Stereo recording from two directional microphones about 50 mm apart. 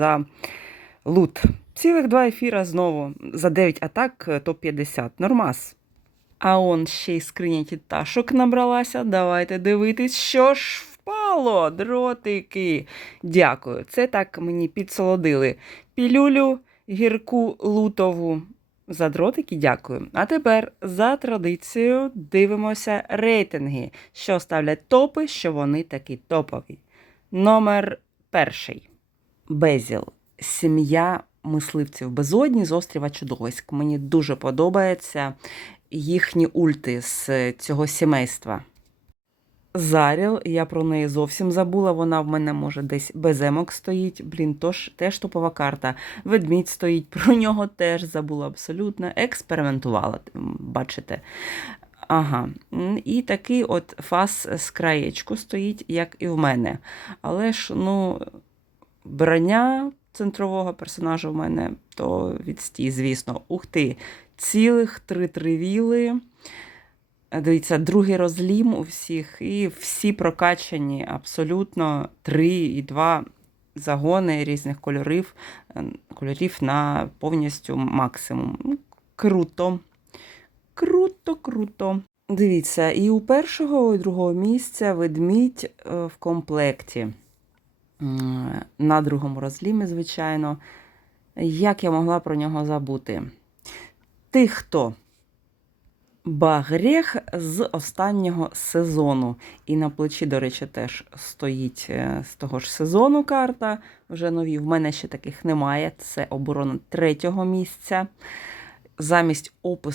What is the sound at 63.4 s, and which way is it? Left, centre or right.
Speech, right.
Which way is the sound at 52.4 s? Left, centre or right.
Centre.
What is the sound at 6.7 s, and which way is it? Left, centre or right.
Speech, centre.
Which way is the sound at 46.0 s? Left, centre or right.
Right.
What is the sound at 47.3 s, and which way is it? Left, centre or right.
Speech, centre.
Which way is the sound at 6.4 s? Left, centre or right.
Right.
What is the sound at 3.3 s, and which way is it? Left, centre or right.
Speech, right.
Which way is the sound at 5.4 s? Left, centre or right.
Right.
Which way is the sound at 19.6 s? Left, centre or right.
Centre.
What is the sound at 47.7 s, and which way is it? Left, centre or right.
Speech, right.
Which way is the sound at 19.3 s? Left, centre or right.
Right.